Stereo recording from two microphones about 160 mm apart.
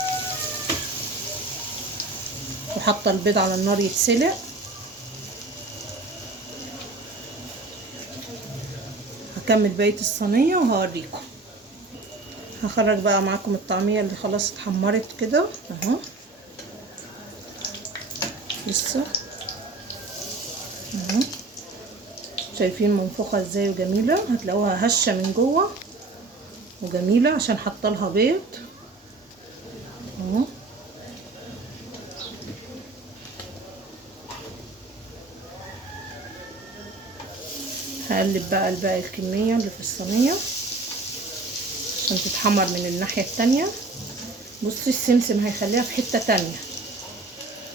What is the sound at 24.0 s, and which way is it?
Speech, 75° right (ahead or behind).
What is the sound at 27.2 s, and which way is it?
Speech, 80° right.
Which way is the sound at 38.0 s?
65° right (ahead or behind).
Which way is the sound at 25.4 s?
55° right (ahead or behind).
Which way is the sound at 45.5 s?
75° right (ahead or behind).